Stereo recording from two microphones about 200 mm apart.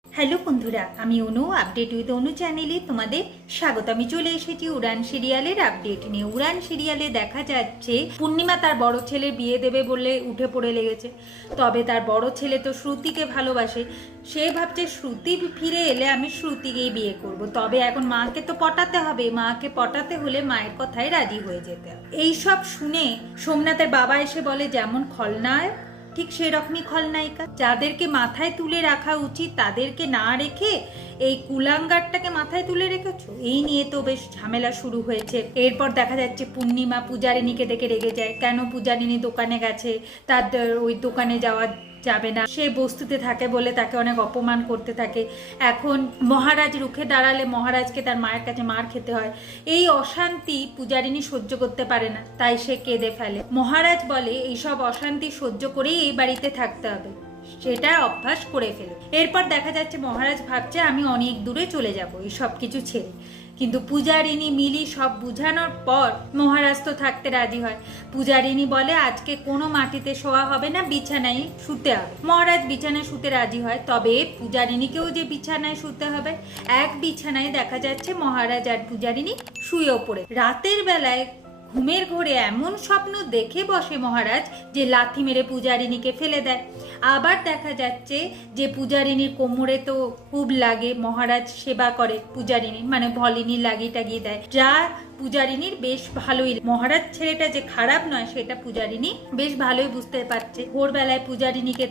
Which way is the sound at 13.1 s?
5° right (ahead or behind).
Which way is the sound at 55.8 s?
5° right (ahead or behind).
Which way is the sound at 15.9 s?
Centre (ahead or behind).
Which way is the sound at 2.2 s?
10° right (ahead or behind).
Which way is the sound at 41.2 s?
5° right (ahead or behind).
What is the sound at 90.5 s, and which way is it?
A woman's voice, 10° right (ahead or behind).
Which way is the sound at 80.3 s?
15° right (ahead or behind).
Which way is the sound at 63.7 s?
15° right (ahead or behind).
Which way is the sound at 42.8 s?
15° right (ahead or behind).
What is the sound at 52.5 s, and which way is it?
A woman's voice, 10° right (ahead or behind).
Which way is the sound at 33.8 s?
15° right (ahead or behind).